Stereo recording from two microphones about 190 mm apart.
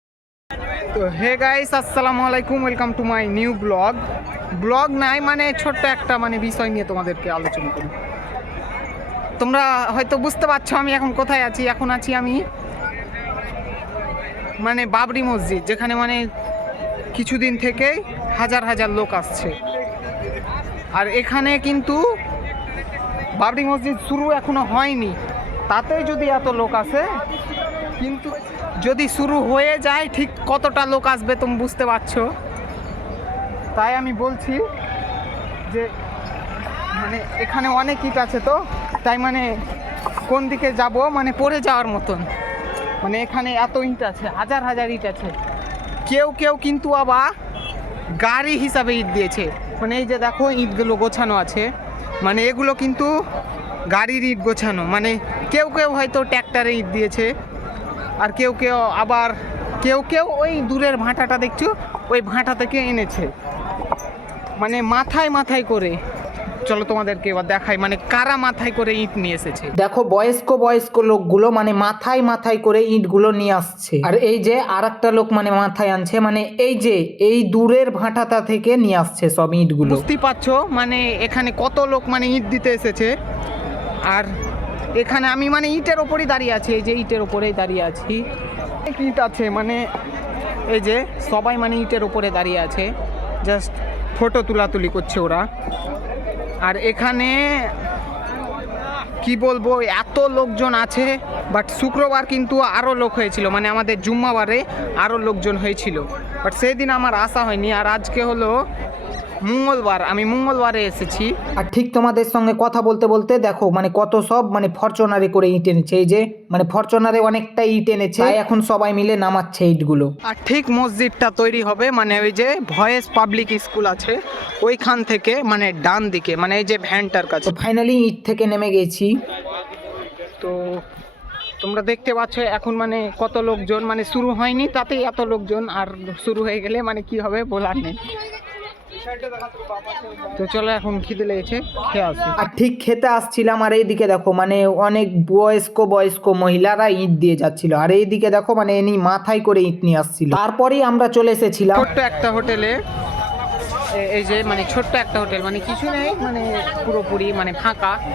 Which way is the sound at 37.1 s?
10° right (ahead or behind).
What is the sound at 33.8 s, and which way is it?
Speech, 5° right (ahead or behind).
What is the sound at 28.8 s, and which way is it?
Speech, centre (ahead or behind).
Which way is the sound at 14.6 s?
Centre (ahead or behind).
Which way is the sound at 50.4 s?
20° left (ahead or behind).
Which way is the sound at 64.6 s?
Centre (ahead or behind).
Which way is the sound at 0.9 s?
Centre (ahead or behind).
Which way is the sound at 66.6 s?
5° right (ahead or behind).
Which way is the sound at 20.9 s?
5° left (ahead or behind).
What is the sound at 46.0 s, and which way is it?
Speech, 5° left (ahead or behind).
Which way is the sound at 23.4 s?
5° right (ahead or behind).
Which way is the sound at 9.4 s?
Centre (ahead or behind).